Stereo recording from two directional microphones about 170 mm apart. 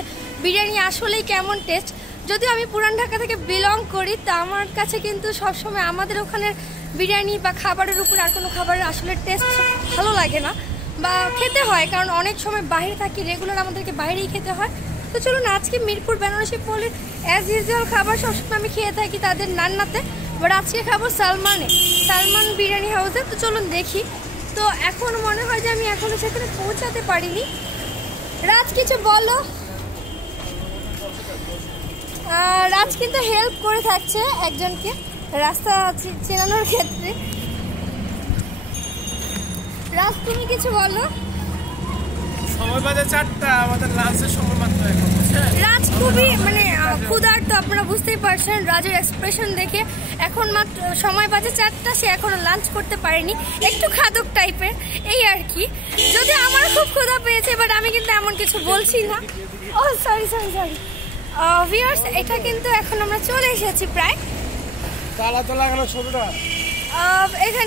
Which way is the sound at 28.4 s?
20° right (ahead or behind).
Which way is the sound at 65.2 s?
60° left (ahead or behind).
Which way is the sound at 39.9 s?
25° right (ahead or behind).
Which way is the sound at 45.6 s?
15° right (ahead or behind).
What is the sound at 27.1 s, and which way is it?
Speech, centre (ahead or behind).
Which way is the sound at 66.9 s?
Centre (ahead or behind).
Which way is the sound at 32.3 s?
10° right (ahead or behind).